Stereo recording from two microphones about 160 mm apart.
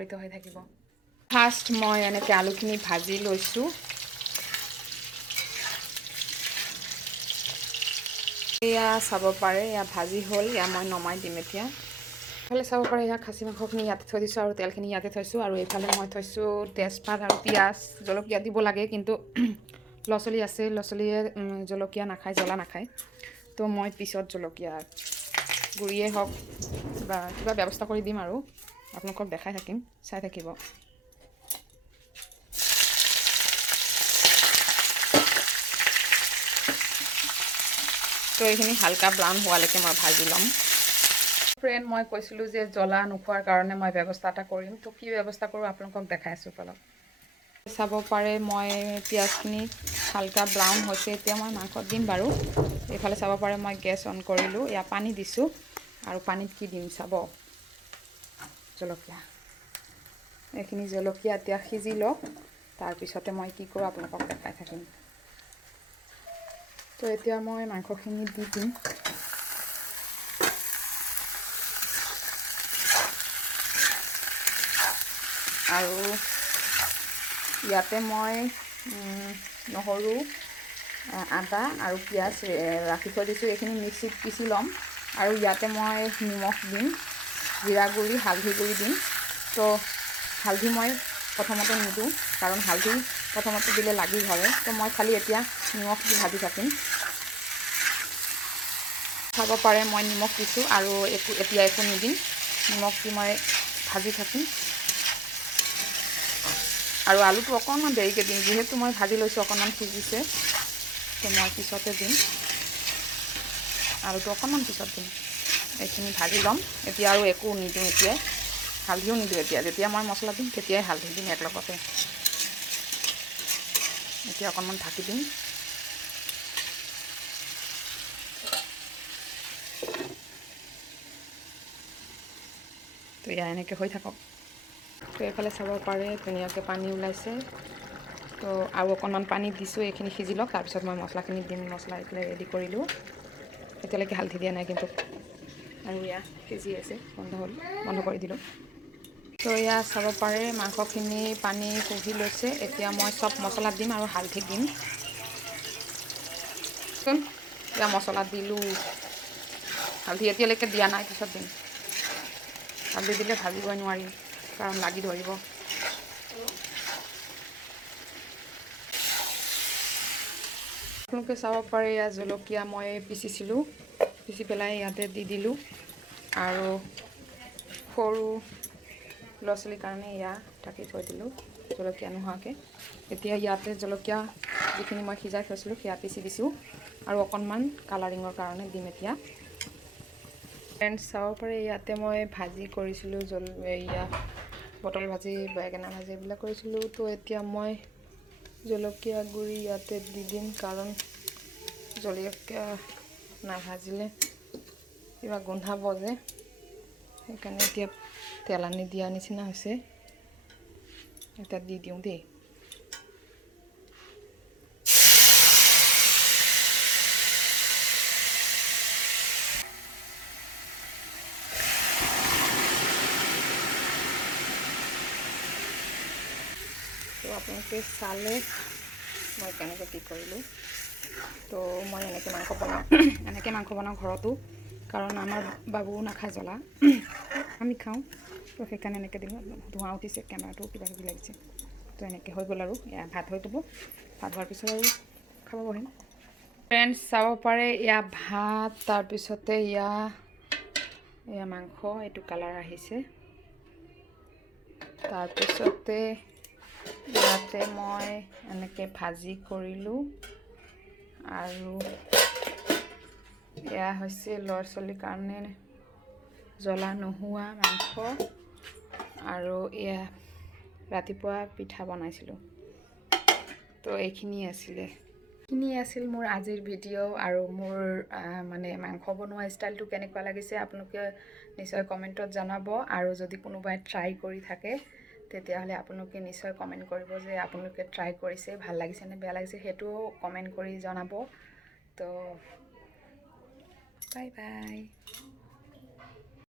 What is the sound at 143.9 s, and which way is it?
A woman's voice, centre (ahead or behind).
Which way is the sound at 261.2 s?
5° left (ahead or behind).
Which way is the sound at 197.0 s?
5° left (ahead or behind).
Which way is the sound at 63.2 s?
10° left (ahead or behind).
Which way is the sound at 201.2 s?
25° left (ahead or behind).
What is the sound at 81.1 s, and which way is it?
Speech, 5° left (ahead or behind).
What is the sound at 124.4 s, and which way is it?
Speech, 10° right (ahead or behind).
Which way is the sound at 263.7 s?
5° left (ahead or behind).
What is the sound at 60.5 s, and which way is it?
Stir, 5° left (ahead or behind).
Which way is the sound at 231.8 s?
5° left (ahead or behind).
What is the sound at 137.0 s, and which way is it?
Speech, 15° right (ahead or behind).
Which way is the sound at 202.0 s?
5° left (ahead or behind).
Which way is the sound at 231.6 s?
20° left (ahead or behind).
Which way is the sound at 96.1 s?
5° left (ahead or behind).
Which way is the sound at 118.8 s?
Centre (ahead or behind).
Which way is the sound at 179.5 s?
Centre (ahead or behind).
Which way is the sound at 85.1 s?
15° left (ahead or behind).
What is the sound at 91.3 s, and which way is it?
Speech, 5° left (ahead or behind).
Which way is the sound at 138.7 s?
Centre (ahead or behind).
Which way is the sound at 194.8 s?
5° right (ahead or behind).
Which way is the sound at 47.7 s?
Centre (ahead or behind).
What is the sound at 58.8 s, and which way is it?
Speech, 20° right (ahead or behind).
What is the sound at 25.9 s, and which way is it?
Speech, 5° left (ahead or behind).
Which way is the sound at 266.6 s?
Centre (ahead or behind).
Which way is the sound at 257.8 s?
5° left (ahead or behind).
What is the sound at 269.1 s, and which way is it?
A woman's voice, 5° left (ahead or behind).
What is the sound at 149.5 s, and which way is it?
A woman's voice, 5° right (ahead or behind).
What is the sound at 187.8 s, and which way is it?
Speech, 15° left (ahead or behind).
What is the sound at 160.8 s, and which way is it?
Speech, 5° right (ahead or behind).